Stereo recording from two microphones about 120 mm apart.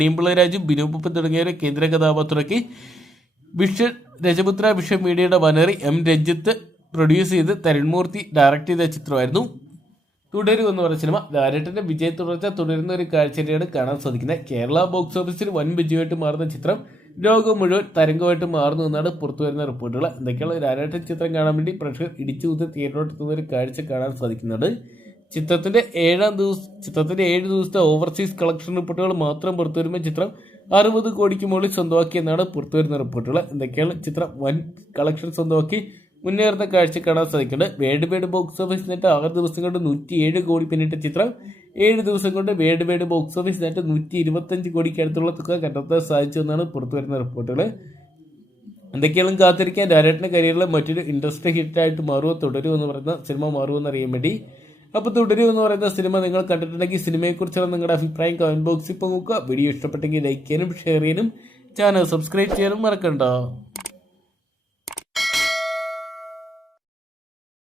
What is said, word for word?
ടീംപിള്ള രാജും ബിനു പൂപ്പൻ തുടങ്ങിയവരെ കേന്ദ്ര കഥാപാത്രമാക്കി. Vision രജപുത്ര vision മീഡിയയുടെ ബാനറി എം രഞ്ജിത്ത് പ്രൊഡ്യൂസ് ചെയ്ത് തരുൺമൂർത്തി ഡയറക്റ്റ് ചെയ്ത ചിത്രമായിരുന്നു തുടരും എന്ന് പറഞ്ഞ സിനിമ. ലാലേട്ടൻ്റെ വിജയ തുടർച്ച തുടരുന്ന ഒരു കാഴ്ചയാണ് കാണാൻ സാധിക്കുന്നത്. കേരള ബോക്സ് ഓഫീസിൽ വൻ വിജയമായിട്ട് മാറുന്ന ചിത്രം ലോകം മുഴുവൻ തരംഗമായിട്ട് മാറുന്നു എന്നാണ് പുറത്തു വരുന്ന റിപ്പോർട്ടുകൾ. എന്തൊക്കെയാണ് ലാലേട്ടൻ ചിത്രം കാണാൻ വേണ്ടി പ്രേക്ഷകർ ഇടിച്ചു കുത്തി തിയേറ്ററിലെത്തുന്ന ഒരു കാഴ്ച കാണാൻ സാധിക്കുന്നുണ്ട്. ചിത്രത്തിന്റെ ഏഴാം ദിവസം ചിത്രത്തിന്റെ ഏഴ് ദിവസത്തെ ഓവർസീസ് കളക്ഷൻ റിപ്പോർട്ടുകൾ മാത്രം പുറത്തു വരുമ്പോൾ ചിത്രം അറുപത് കോടിക്ക് മുകളിൽ സ്വന്തമാക്കിയെന്നാണ് പുറത്തു വരുന്ന റിപ്പോർട്ടുകൾ. എന്തൊക്കെയാണ് ചിത്രം വൻ കളക്ഷൻ സ്വന്തമാക്കി മുന്നേറുന്ന കാഴ്ച കാണാൻ സാധിക്കുന്നുണ്ട്. വേൾഡ് വൈഡ് ബോക്സ് ഓഫീസ് നേട്ടം ആറ് ദിവസം കൊണ്ട് നൂറ്റി ഏഴ് കോടി പിന്നിട്ട ചിത്രം ഏഴ് ദിവസം കൊണ്ട് വേൾഡ് വൈഡ് ബോക്സ് ഓഫീസ് നേട്ടം നൂറ്റി ഇരുപത്തഞ്ച് കോടിക്ക് അടുത്തുള്ള തുക കണ്ടെത്താൻ സാധിച്ചെന്നാണ് പുറത്തു വരുന്ന റിപ്പോർട്ടുകൾ. എന്തൊക്കെയാണ് കാത്തിരിക്കാൻ ലാലേട്ടൻ്റെ കരിയറിലെ മറ്റൊരു ഇൻഡസ്ട്രി ഹിറ്റായിട്ട് മാറുമോ തുടരുമോ എന്ന് പറയുന്ന സിനിമ മാറുമെന്ന് അറിയാൻ വേണ്ടി. അപ്പോൾ തുടരും എന്ന് പറയുന്ന സിനിമ നിങ്ങൾ കണ്ടിട്ടുണ്ടെങ്കിൽ സിനിമയെക്കുറിച്ചുള്ള നിങ്ങളുടെ അഭിപ്രായം കമന്റ് ബോക്സിൽ പങ്കുവെക്കുക. വീഡിയോ ഇഷ്ടപ്പെട്ടെങ്കിൽ ലൈക്ക് ചെയ്യാനും ഷെയർ ചെയ്യാനും ചാനൽ സബ്സ്ക്രൈബ് ചെയ്യാനും മറക്കണ്ട.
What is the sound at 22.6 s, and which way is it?
Speech, 15° left (ahead or behind).